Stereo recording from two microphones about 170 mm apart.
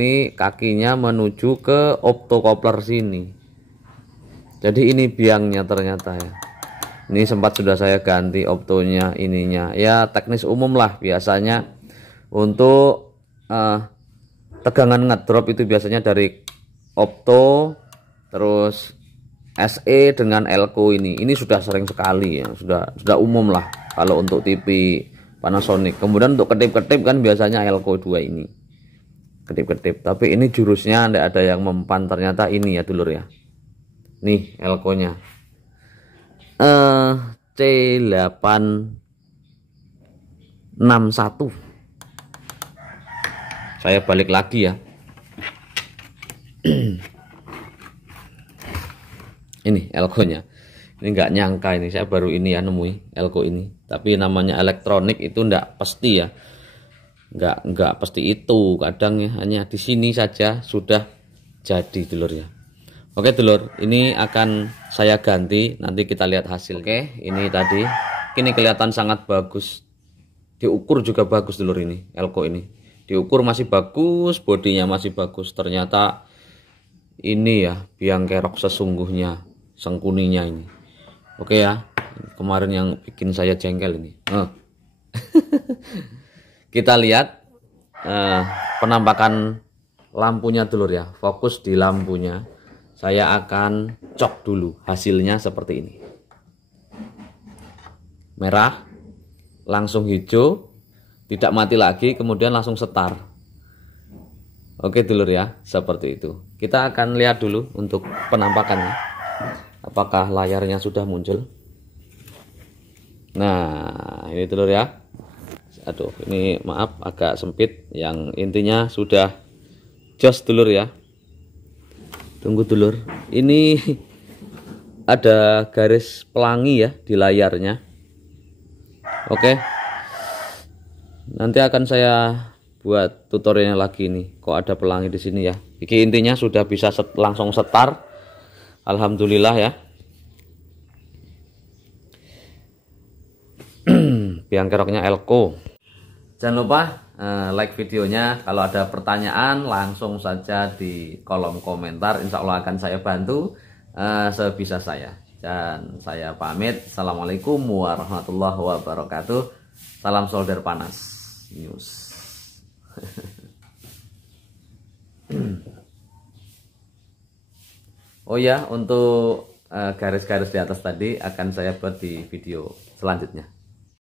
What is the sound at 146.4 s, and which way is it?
Speech, 15° right (ahead or behind).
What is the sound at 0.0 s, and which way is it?
Speech, 15° right (ahead or behind).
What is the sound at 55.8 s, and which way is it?
Speech, 40° right (ahead or behind).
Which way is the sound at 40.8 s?
15° right (ahead or behind).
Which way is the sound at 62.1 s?
35° right (ahead or behind).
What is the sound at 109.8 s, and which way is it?
Speech, 25° right (ahead or behind).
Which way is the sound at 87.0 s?
15° right (ahead or behind).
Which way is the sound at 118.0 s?
10° left (ahead or behind).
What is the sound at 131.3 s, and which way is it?
Speech, 10° left (ahead or behind).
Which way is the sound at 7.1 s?
20° right (ahead or behind).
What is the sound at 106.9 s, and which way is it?
Speech, 15° left (ahead or behind).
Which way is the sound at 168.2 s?
10° right (ahead or behind).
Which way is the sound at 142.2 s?
5° right (ahead or behind).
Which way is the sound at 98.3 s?
35° left (ahead or behind).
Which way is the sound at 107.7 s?
15° right (ahead or behind).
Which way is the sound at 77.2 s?
15° right (ahead or behind).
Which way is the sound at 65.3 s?
35° right (ahead or behind).